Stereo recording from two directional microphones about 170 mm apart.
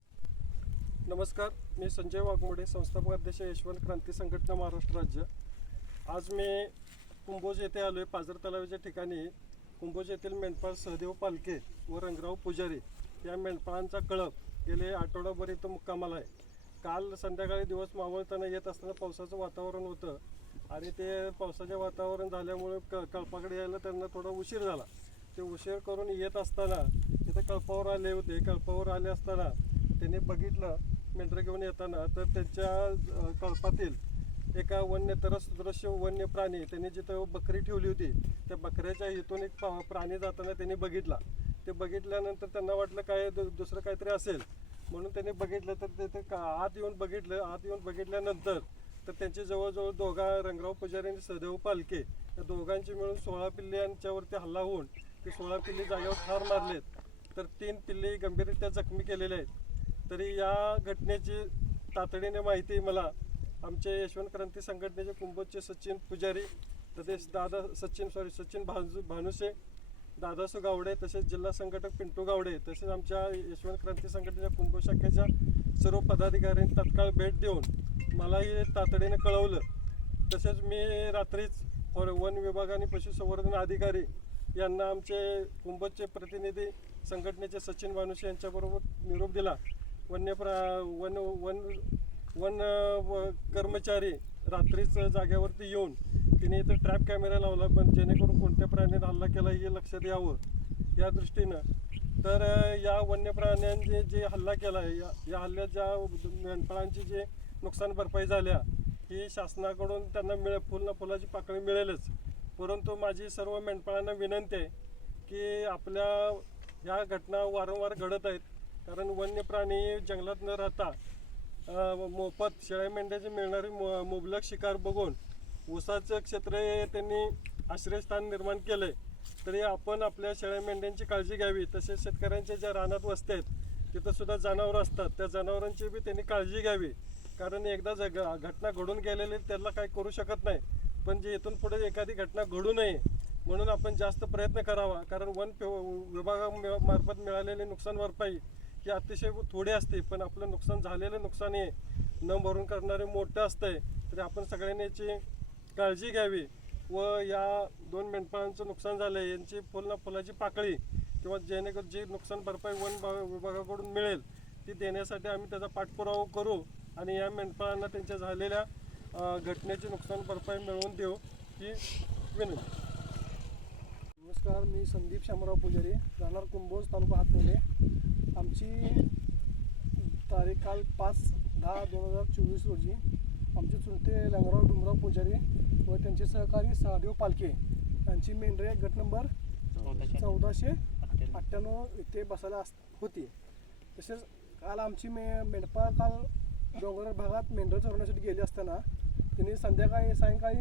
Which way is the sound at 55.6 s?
15° left (ahead or behind).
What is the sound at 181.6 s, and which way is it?
Speech, 10° right (ahead or behind).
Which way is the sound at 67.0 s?
10° right (ahead or behind).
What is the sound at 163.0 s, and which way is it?
Speech, 5° right (ahead or behind).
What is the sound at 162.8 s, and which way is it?
Speech, 20° right (ahead or behind).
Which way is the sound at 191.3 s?
15° right (ahead or behind).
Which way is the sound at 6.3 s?
10° right (ahead or behind).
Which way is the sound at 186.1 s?
10° right (ahead or behind).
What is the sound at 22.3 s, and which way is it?
Speech, 10° right (ahead or behind).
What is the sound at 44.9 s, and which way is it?
Speech, 5° right (ahead or behind).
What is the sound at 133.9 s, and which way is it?
Speech, 10° right (ahead or behind).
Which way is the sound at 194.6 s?
10° right (ahead or behind).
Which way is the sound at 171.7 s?
65° right (ahead or behind).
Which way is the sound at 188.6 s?
10° right (ahead or behind).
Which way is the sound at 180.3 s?
15° right (ahead or behind).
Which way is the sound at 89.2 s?
10° right (ahead or behind).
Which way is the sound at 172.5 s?
30° left (ahead or behind).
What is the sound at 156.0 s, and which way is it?
Speech, 5° right (ahead or behind).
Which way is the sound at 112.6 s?
10° right (ahead or behind).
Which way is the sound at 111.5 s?
10° right (ahead or behind).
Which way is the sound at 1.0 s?
10° right (ahead or behind).